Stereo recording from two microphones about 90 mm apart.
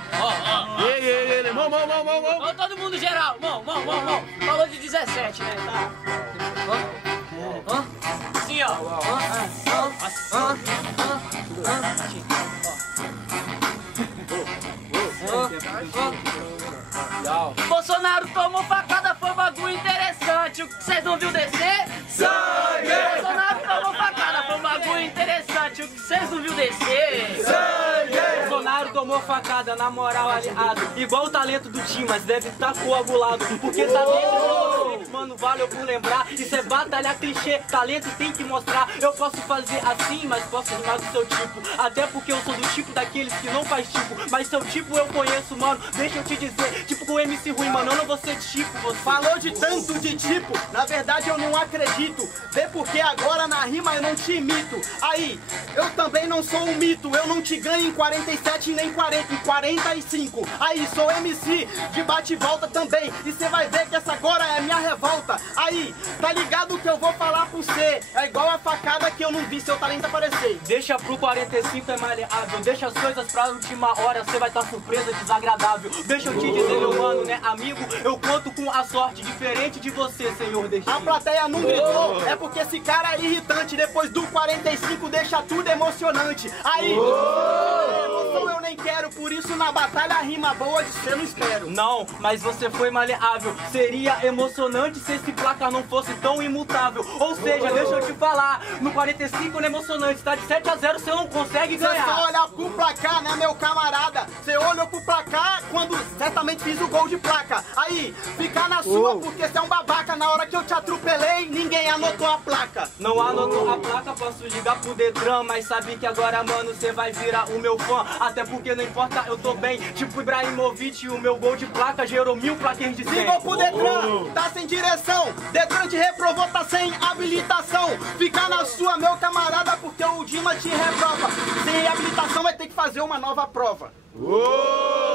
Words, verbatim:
Ó, ó, ei, ei, ei, mão, mão, mão, mão, mão. Todo mundo geral, mão, mão, mão, mão. Falou de dezessete, né? Tá. Ó, ó. Assim, ó. Ó, ó, assim. Ó, ó. Bolsonaro tomou facada, foi um bagulho interessante. O que vocês não viram descer? Sangue! Bolsonaro tomou facada, foi um bagulho interessante. O que vocês não viram descer? Sangue! Bolsonaro tomou facada, na moral, aliado. Igual o talento do time, mas deve estar coagulado. Porque talento, oh! mano, valeu por lembrar. Isso é batalha clichê, talento tem que mostrar. Eu posso fazer assim, mas posso rimar do seu tipo. Até porque eu sou do tipo daqueles que não faz tipo. Mas seu tipo eu conheço, mano, deixa eu te dizer. Tipo com o M C ruim, mano, eu não vou ser tipo você. Falou de tanto de tipo, na verdade eu não acredito. Vê porque agora na rima eu não te imito. Aí, eu também não sou um mito. Eu não te ganho em quarenta e sete nem quarenta, em quarenta e cinco. Aí, sou M C de bate e volta também. E cê vai ver que essa agora é a minha revolta. Aí, tá ligado que eu vou falar pro cê. É igual a facada que eu não vi seu talento aparecer. Deixa pro quarenta e cinco é maleável. Deixa as coisas pra última hora, cê vai tá surpresa, desagradável. Deixa eu te dizer, meu mano, né, amigo, eu conto com a sorte diferente de você, senhor destino. A plateia não gritou, é porque esse cara é irritante. Depois do quarenta e cinco deixa tudo emocionante. Aí, emoção eu nem quero, por isso na batalha a rima boa de cê não espero. Não, mas você foi maleável. Seria emocionante se esse placar não fosse tão imutável. Ou seja, deixa eu te falar, no quarenta e cinco não é emocionante, tá de sete a zero, você não consegue ganhar. Você só olhar pro placar, né, meu camarada? Você olhou pro placar quando certamente fiz o gol de placa. Aí, fica na sua porque você é um babaca. Na hora que eu te atropelei, ninguém anotou a placa. Não anotou a placa, posso ligar pro Detran, mas sabe que agora, mano, você vai virar o meu fã. Até porque não importa, eu tô bem. Tipo Ibrahimovic, o meu gol de placa gerou mil plaquinhas de cem. Ligou pro Detran, tá sem direção. Detran te reprovou, tá sem habilitação. Fica na sua, meu camarada, porque o Dima te reprova. Sem habilitação vai ter que fazer uma nova prova. Uou!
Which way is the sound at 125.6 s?
Centre (ahead or behind).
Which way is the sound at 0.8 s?
55° right (ahead or behind).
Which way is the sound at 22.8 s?
5° left (ahead or behind).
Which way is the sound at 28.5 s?
5° right (ahead or behind).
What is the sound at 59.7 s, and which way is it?
Music, 5° left (ahead or behind).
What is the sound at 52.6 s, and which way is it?
Speech, 5° left (ahead or behind).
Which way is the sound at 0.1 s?
5° right (ahead or behind).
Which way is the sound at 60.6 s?
15° left (ahead or behind).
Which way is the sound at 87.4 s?
Centre (ahead or behind).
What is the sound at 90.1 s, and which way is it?
Speech, 15° left (ahead or behind).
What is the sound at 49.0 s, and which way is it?
Speech, 15° left (ahead or behind).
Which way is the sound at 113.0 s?
Centre (ahead or behind).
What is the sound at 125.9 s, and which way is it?
A man's voice, 10° left (ahead or behind).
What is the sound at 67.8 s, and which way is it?
Speech, 20° left (ahead or behind).